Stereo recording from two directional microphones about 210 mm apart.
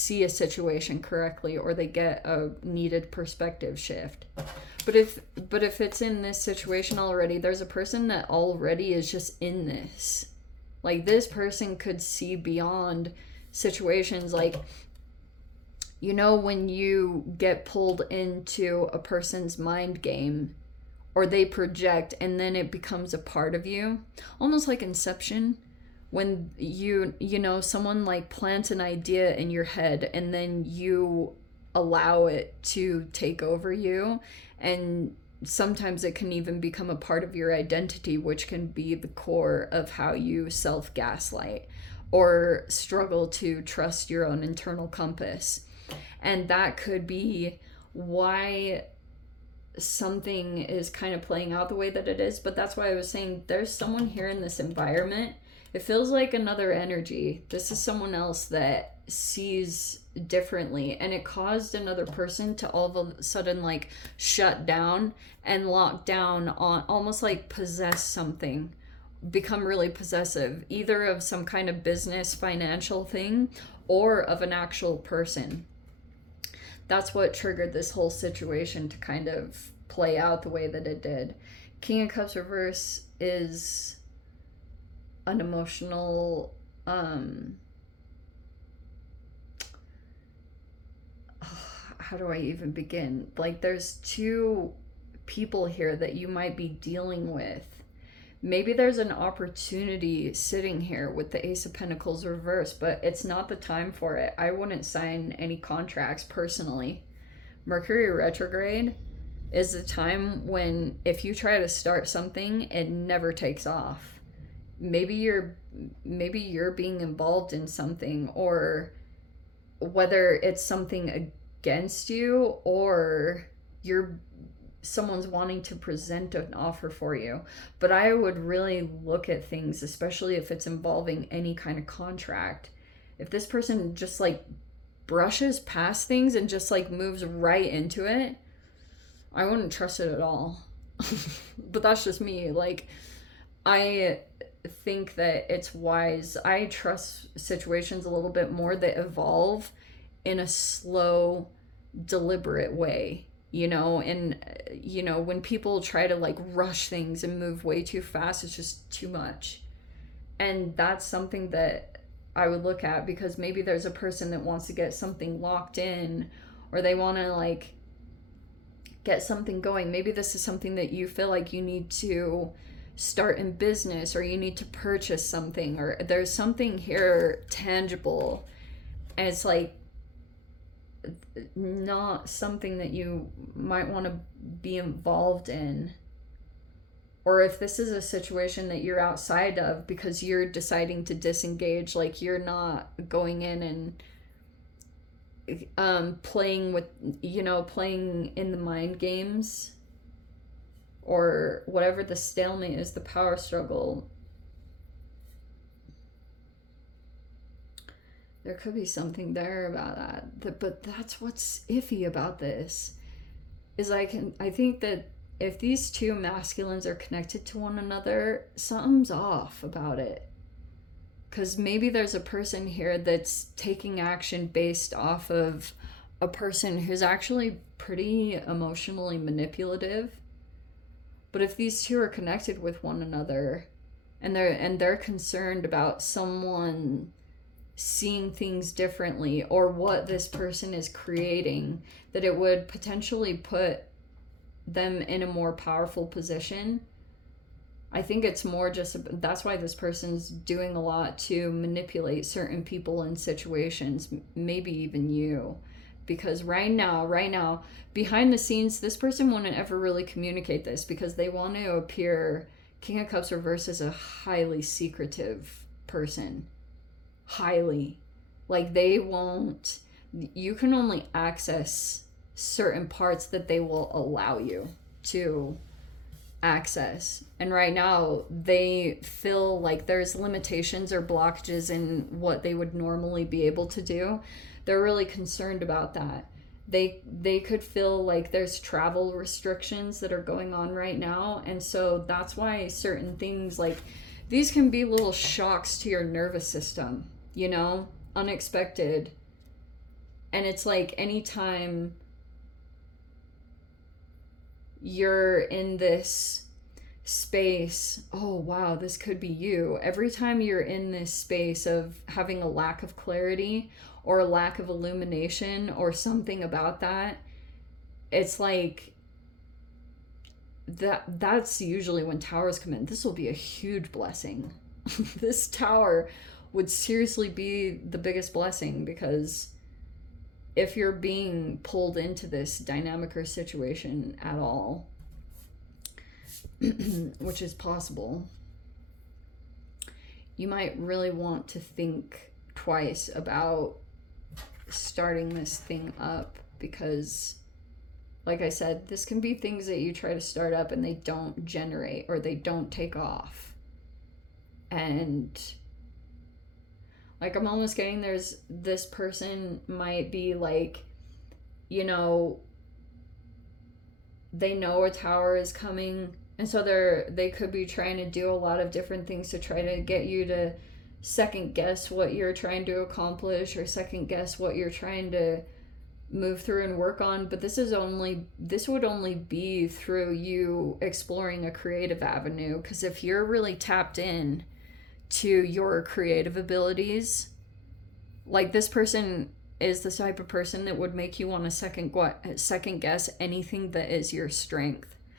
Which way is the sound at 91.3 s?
55° left (ahead or behind).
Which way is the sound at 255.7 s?
50° left (ahead or behind).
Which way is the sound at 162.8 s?
50° left (ahead or behind).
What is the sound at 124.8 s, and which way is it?
Speech, 55° left (ahead or behind).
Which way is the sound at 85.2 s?
50° left (ahead or behind).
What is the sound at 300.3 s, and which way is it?
Speech, 50° left (ahead or behind).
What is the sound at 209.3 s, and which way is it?
Speech, 50° left (ahead or behind).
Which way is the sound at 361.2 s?
45° left (ahead or behind).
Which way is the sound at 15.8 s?
55° left (ahead or behind).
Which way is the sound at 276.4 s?
55° left (ahead or behind).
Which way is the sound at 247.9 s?
50° left (ahead or behind).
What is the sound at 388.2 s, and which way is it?
Speech, 55° left (ahead or behind).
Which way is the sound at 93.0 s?
50° left (ahead or behind).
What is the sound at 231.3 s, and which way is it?
Speech, 50° left (ahead or behind).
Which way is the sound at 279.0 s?
55° left (ahead or behind).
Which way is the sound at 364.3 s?
50° left (ahead or behind).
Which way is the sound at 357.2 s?
50° left (ahead or behind).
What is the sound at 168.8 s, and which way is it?
A woman's voice, 50° left (ahead or behind).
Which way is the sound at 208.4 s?
50° left (ahead or behind).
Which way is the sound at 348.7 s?
50° left (ahead or behind).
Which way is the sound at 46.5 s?
50° left (ahead or behind).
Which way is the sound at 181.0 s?
50° left (ahead or behind).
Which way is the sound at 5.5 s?
50° left (ahead or behind).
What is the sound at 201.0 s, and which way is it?
Speech, 50° left (ahead or behind).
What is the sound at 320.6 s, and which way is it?
Speech, 50° left (ahead or behind).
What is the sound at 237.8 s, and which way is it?
Speech, 50° left (ahead or behind).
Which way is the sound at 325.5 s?
50° left (ahead or behind).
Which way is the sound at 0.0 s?
55° left (ahead or behind).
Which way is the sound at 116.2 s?
50° left (ahead or behind).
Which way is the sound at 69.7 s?
55° left (ahead or behind).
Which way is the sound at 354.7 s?
50° left (ahead or behind).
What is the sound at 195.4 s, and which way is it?
Speech, 50° left (ahead or behind).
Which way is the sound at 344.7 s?
50° left (ahead or behind).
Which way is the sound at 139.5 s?
60° left (ahead or behind).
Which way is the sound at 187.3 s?
45° left (ahead or behind).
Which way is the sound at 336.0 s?
50° left (ahead or behind).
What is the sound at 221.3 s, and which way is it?
Speech, 50° left (ahead or behind).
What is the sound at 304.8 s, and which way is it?
Speech, 50° left (ahead or behind).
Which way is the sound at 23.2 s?
55° left (ahead or behind).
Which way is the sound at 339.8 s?
50° left (ahead or behind).